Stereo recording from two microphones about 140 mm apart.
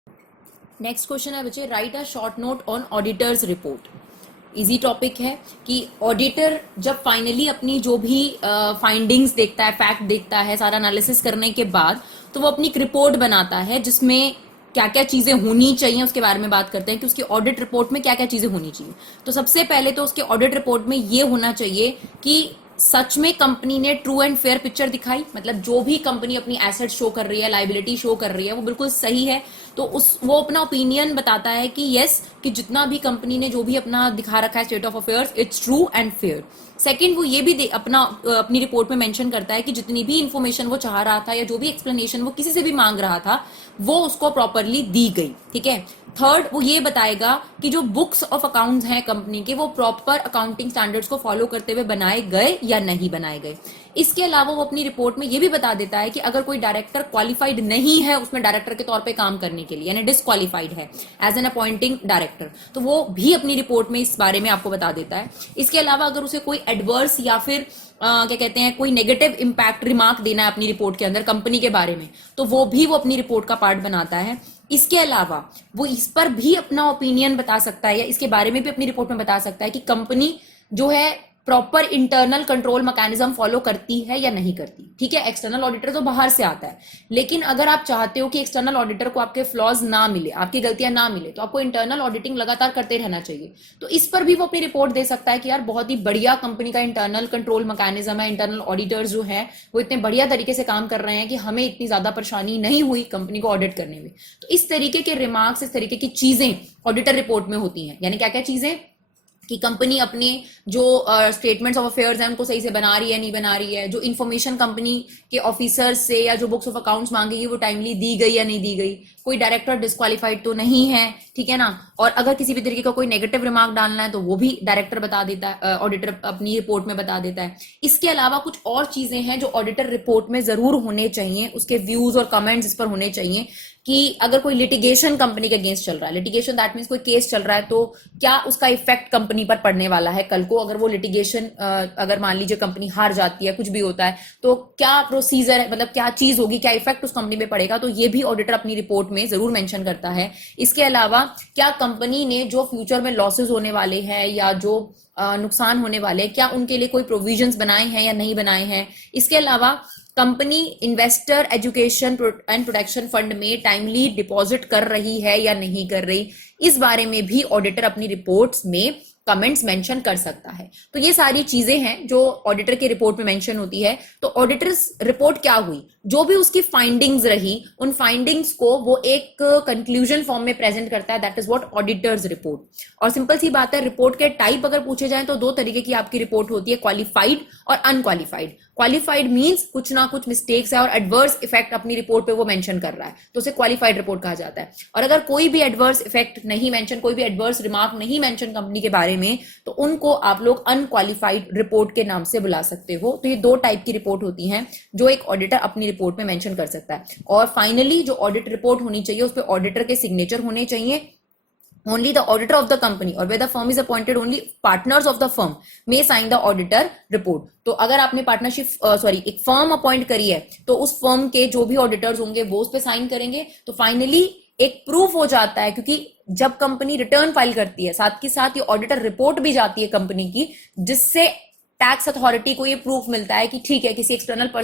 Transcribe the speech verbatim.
Next question है बच्चे, right a short note on auditors report. Easy topic है कि ऑडिटर जब फाइनली अपनी जो भी फाइंडिंग्स uh, देखता है, फैक्ट देखता है, सारा एनालिसिस करने के बाद तो वो अपनी एक रिपोर्ट बनाता है जिसमें क्या क्या चीजें होनी चाहिए उसके बारे में बात करते हैं कि उसकी ऑडिट रिपोर्ट में क्या क्या चीजें होनी चाहिए। तो सबसे पहले तो उसके ऑडिट रिपोर्ट में ये होना चाहिए कि सच में कंपनी ने ट्रू एंड फेयर पिक्चर दिखाई, मतलब जो भी कंपनी अपनी एसेट शो कर रही है, लायबिलिटी शो कर रही है, वो बिल्कुल सही है। तो उस वो अपना ओपिनियन बताता है कि यस, कि जितना भी कंपनी ने जो भी अपना दिखा रखा है state of affairs, it's true and fair. Second, वो ये भी अपना अपनी रिपोर्ट में मेंशन करता है कि जितनी भी इंफॉर्मेशन वो चाह रहा था या जो भी एक्सप्लेनेशन वो किसी से भी मांग रहा था वो उसको प्रॉपरली दी गई। ठीक है। थर्ड, वो ये बताएगा कि जो बुक्स ऑफ अकाउंट्स हैं कंपनी के, वो प्रॉपर अकाउंटिंग स्टैंडर्ड्स को फॉलो करते हुए बनाए गए या नहीं बनाए गए। इसके अलावा वो अपनी रिपोर्ट में ये भी बता देता है कि अगर कोई डायरेक्टर क्वालिफाइड नहीं है उसमें डायरेक्टर के तौर पे काम करने के लिए, यानी डिसक्वालिफाइड है एज एन अपॉइंटिंग डायरेक्टर, तो वो भी अपनी रिपोर्ट में इस बारे में आपको बता देता है। इसके अलावा अगर उसे कोई एडवर्स या फिर Uh, क्या कहते हैं कोई नेगेटिव इंपैक्ट रिमार्क देना है अपनी रिपोर्ट के अंदर कंपनी के बारे में, तो वो भी वो अपनी रिपोर्ट का पार्ट बनाता है। इसके अलावा वो इस पर भी अपना ओपिनियन बता सकता है या इसके बारे में भी अपनी रिपोर्ट में बता सकता है कि कंपनी जो है proper internal control mechanism follow करती है या नहीं करती। ठीक है। एक्सटर्नल ऑडिटर तो बाहर से आता है, लेकिन अगर आप चाहते हो कि एक्सटर्नल ऑडिटर को आपके फ्लॉज ना मिले, आपकी गलतियां ना मिले, तो आपको इंटरनल ऑडिटिंग लगातार करते रहना चाहिए। तो इस पर भी वो अपनी रिपोर्ट दे सकता है कि यार बहुत ही बढ़िया कंपनी का इंटरनल कंट्रोल मैकेनिज्म है, इंटरनल ऑडिटर्स जो है वो इतने बढ़िया तरीके से काम कर रहे हैं कि हमें इतनी ज्यादा परेशानी नहीं हुई कंपनी को ऑडिट करने में। तो इस तरीके के रिमार्क्स, इस तरीके की चीजें ऑडिटर रिपोर्ट में होती हैं। यानी क्या क्या चीजें कि कंपनी अपने जो स्टेटमेंट्स ऑफ अफेयर्स हैं उनको सही से बना रही है, नहीं बना रही है, जो इन्फॉर्मेशन कंपनी के ऑफिसर्स से या जो बुक्स ऑफ अकाउंट्स मांगेगी वो टाइमली दी गई या नहीं दी गई, कोई डायरेक्टर डिस्क्वालिफाइड तो नहीं है। ठीक है ना। और अगर किसी भी तरीके का कोई नेगेटिव रिमार्क डालना है तो वो भी डायरेक्टर बता देता है, ऑडिटर अपनी रिपोर्ट में बता देता है। इसके अलावा कुछ और चीजें हैं जो ऑडिटर रिपोर्ट में जरूर होने चाहिए, उसके व्यूज और कमेंट्स इस पर होने चाहिए कि अगर कोई लिटिगेशन कंपनी के अगेंस्ट चल रहा है, लिटिगेशन दैट मींस कोई केस चल रहा है, तो क्या उसका इफेक्ट कंपनी पर पड़ने वाला है कल को। अगर वो लिटिगेशन अगर मान लीजिए कंपनी हार जाती है, कुछ भी होता है, तो क्या प्रोसीजर है, मतलब क्या चीज होगी, क्या इफेक्ट उस कंपनी पे पड़ेगा, तो ये भी ऑडिटर अपनी रिपोर्ट में जरूर मेंशन करता है। इसके अलावा क्या कंपनी ने जो फ्यूचर में लॉसेस होने वाले हैं या जो नुकसान होने वाले हैं, क्या उनके लिए कोई प्रोविजंस बनाए हैं या नहीं बनाए हैं। इसके अलावा company investor education and protection fund में टाइमली डिपॉजिट कर रही है या नहीं कर रही, इस बारे में भी ऑडिटर अपनी रिपोर्ट्स में कमेंट्स मेंशन कर सकता है। तो ये सारी चीजें हैं जो ऑडिटर की रिपोर्ट में मेंशन होती है। तो ऑडिटर्स रिपोर्ट क्या हुई, जो भी उसकी फाइंडिंग्स रही, उन फाइंडिंग्स को वो एक कंक्लूजन फॉर्म में प्रेजेंट करता है, that is what auditors report. और सिंपल सी बात है, रिपोर्ट के टाइप अगर पूछे जाए तो दो तरीके की आपकी रिपोर्ट होती है, क्वालिफाइड और अनक्वालिफाइड। क्वालिफाइड मींस कुछ ना कुछ मिस्टेक्स है और एडवर्स इफेक्ट अपनी रिपोर्ट पे वो मेंशन कर रहा है, तो उसे क्वालिफाइड रिपोर्ट कहा जाता है। और अगर कोई भी एडवर्स इफेक्ट नहीं मेंशन, कोई भी एडवर्स रिमार्क नहीं मेंशन कंपनी के बारे में, तो उनको आप लोग अनक्वालिफाइड रिपोर्ट के नाम से बुला सकते हो। तो ये दो टाइप की रिपोर्ट होती हैं जो एक ऑडिटर अपनी रिपोर्ट में मेंशन कर सकता है। और फाइनली जो ऑडिट रिपोर्ट होनी चाहिए उस पर ऑडिटर के सिग्नेचर होने चाहिए। Only the auditor of the company or where the firm is appointed, only partners of the firm may sign the auditor report. तो अगर आपने पार्टनरशिप सॉरी एक फर्म अपॉइंट करी है तो उस फर्म के जो भी ऑडिटर्स होंगे वो उस पे साइन करेंगे। तो फाइनली एक प्रूफ हो जाता है, क्योंकि जब कंपनी रिटर्न फाइल करती है साथ के साथ ये ऑडिटर रिपोर्ट भी जाती है कंपनी की, जिससे टैक्स अथॉरिटी को ये प्रूफ मिलता है कि ठीक है किसी एक्सटर्नल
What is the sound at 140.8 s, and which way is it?
A woman's voice, 25° left (ahead or behind).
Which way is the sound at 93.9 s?
30° left (ahead or behind).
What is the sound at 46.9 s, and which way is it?
A woman's voice, 35° left (ahead or behind).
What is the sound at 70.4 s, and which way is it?
A woman's voice, 30° left (ahead or behind).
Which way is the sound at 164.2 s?
25° left (ahead or behind).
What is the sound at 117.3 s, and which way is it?
A woman's voice, 25° left (ahead or behind).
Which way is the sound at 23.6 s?
30° left (ahead or behind).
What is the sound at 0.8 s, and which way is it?
A woman's voice, 30° left (ahead or behind).